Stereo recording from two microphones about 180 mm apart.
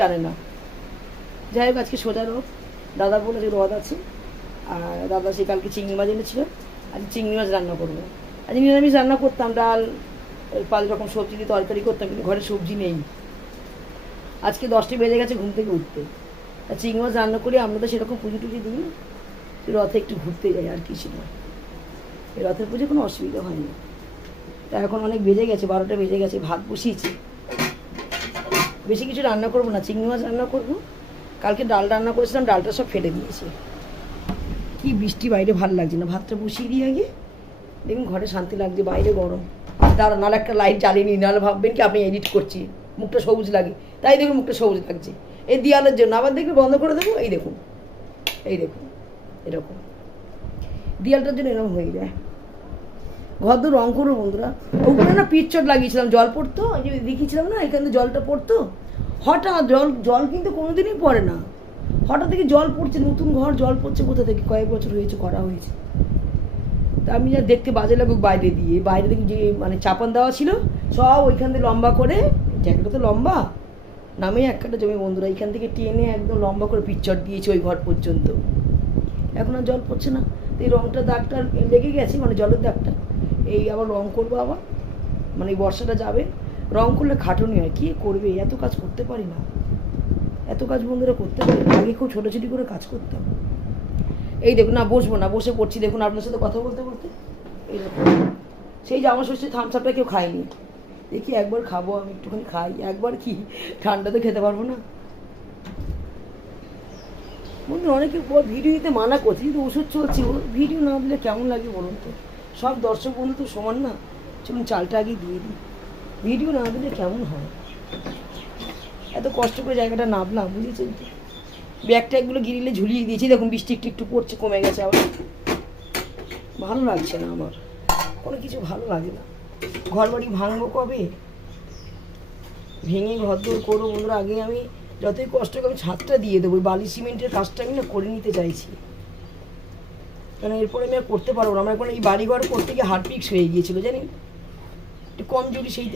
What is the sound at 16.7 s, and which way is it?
Speech, 10° right (ahead or behind).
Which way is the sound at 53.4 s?
15° right (ahead or behind).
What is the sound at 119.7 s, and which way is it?
A woman's voice, 5° right (ahead or behind).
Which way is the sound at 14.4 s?
10° right (ahead or behind).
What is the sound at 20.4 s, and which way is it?
Speech, 5° right (ahead or behind).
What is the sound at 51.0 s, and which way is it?
Speech, 5° right (ahead or behind).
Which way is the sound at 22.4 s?
15° right (ahead or behind).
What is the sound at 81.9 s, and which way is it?
A man's voice, 5° right (ahead or behind).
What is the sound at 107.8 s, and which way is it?
A woman's voice, 10° right (ahead or behind).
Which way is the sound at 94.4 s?
5° right (ahead or behind).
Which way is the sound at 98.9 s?
10° right (ahead or behind).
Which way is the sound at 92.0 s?
10° right (ahead or behind).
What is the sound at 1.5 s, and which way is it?
Speech, 5° right (ahead or behind).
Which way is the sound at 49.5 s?
Centre (ahead or behind).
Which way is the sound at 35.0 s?
5° right (ahead or behind).